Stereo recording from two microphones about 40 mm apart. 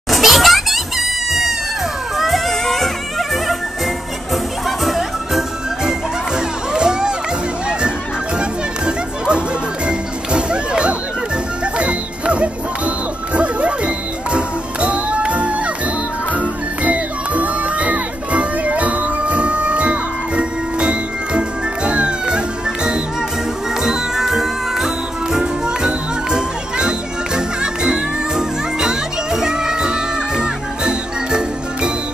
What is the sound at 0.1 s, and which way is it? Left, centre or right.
Children playing, centre.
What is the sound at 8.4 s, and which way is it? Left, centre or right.
Music, right.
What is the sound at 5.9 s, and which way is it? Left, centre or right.
Music, centre.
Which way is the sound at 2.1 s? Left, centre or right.
Centre.